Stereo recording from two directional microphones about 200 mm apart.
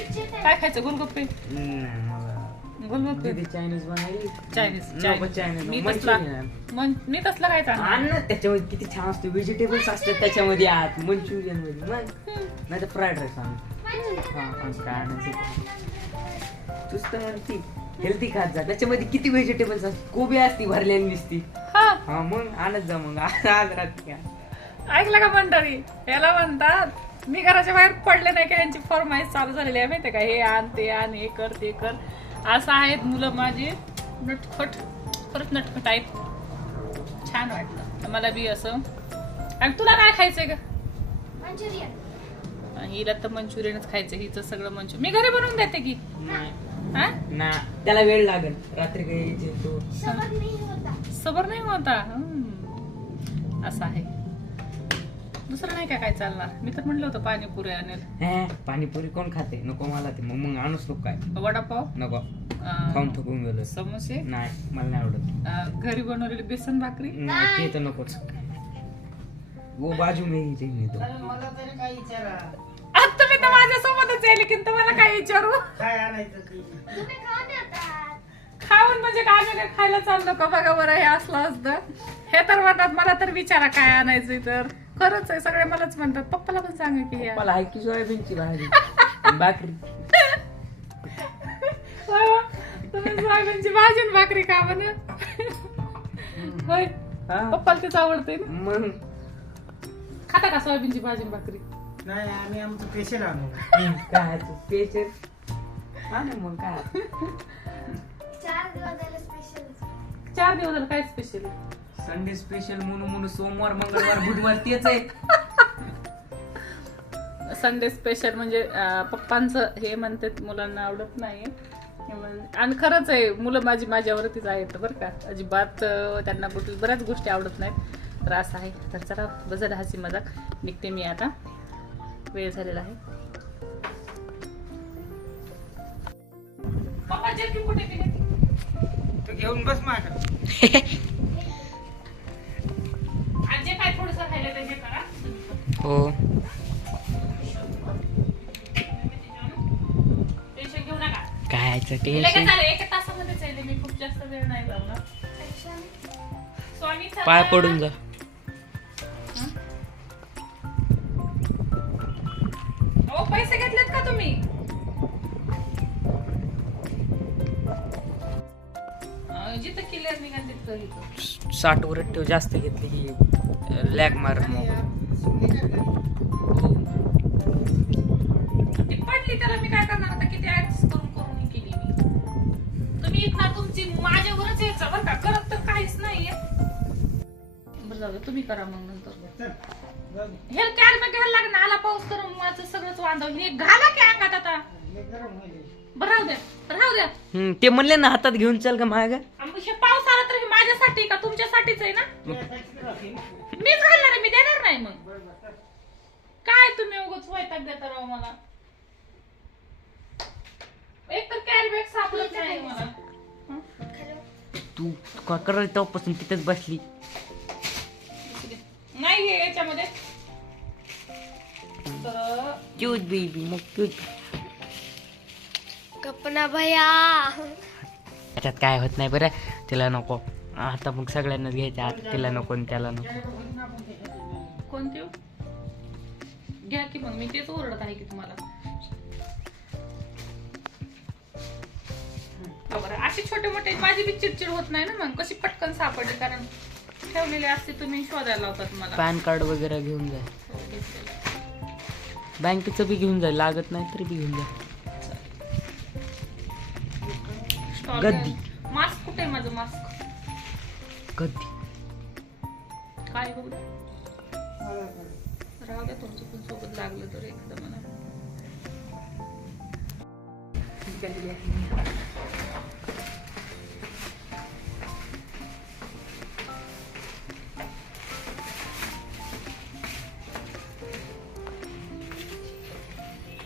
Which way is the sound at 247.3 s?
15° right (ahead or behind).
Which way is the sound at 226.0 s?
5° left (ahead or behind).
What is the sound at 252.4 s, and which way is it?
Speech, 5° left (ahead or behind).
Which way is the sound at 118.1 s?
25° right (ahead or behind).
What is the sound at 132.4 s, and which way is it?
Speech, 25° right (ahead or behind).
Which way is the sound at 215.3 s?
10° left (ahead or behind).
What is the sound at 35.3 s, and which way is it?
Speech, centre (ahead or behind).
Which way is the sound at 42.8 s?
Centre (ahead or behind).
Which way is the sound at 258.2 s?
15° right (ahead or behind).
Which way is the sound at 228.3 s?
10° left (ahead or behind).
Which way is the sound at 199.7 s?
25° right (ahead or behind).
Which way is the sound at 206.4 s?
25° right (ahead or behind).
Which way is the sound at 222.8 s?
Centre (ahead or behind).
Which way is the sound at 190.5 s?
20° right (ahead or behind).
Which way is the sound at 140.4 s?
25° right (ahead or behind).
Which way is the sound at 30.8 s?
15° right (ahead or behind).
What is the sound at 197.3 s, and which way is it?
Speech, centre (ahead or behind).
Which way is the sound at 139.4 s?
10° right (ahead or behind).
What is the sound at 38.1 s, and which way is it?
A woman's voice, 5° right (ahead or behind).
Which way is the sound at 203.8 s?
25° right (ahead or behind).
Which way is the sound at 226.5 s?
15° right (ahead or behind).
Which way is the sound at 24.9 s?
80° right.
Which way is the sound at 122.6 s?
25° right (ahead or behind).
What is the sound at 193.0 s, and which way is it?
A woman's voice, 20° right (ahead or behind).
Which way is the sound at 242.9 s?
5° right (ahead or behind).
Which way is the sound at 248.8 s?
5° left (ahead or behind).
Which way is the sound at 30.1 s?
5° right (ahead or behind).